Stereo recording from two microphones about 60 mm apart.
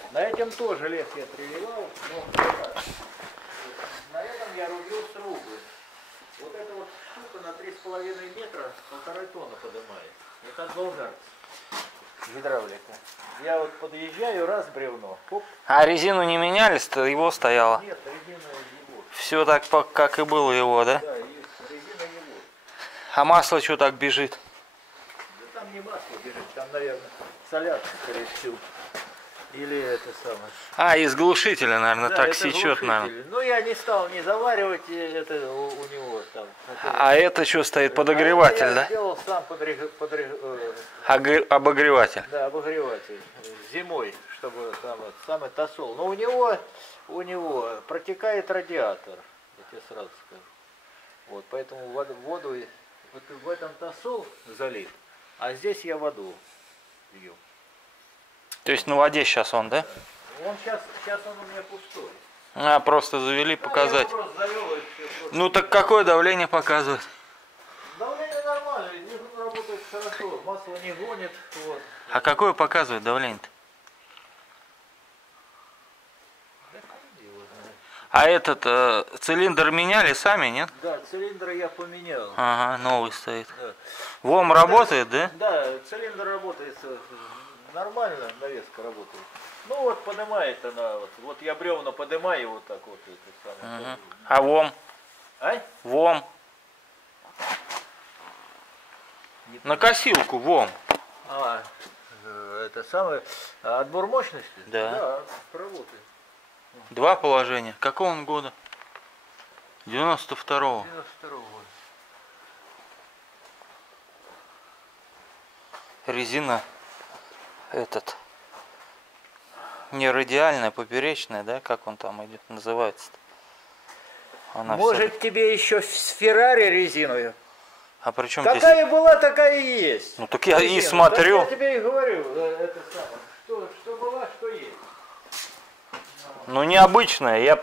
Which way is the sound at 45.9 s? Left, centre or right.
Centre.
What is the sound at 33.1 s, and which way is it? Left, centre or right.
Speech, left.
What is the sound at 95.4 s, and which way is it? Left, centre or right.
Speech, left.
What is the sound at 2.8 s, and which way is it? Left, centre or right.
Speech, centre.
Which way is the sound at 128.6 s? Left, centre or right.
Left.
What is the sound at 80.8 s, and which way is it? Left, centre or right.
Speech, left.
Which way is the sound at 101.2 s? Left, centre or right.
Left.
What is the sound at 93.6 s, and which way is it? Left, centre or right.
Speech, centre.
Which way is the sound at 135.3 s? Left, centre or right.
Right.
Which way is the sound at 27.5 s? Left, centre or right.
Left.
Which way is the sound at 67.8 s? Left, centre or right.
Centre.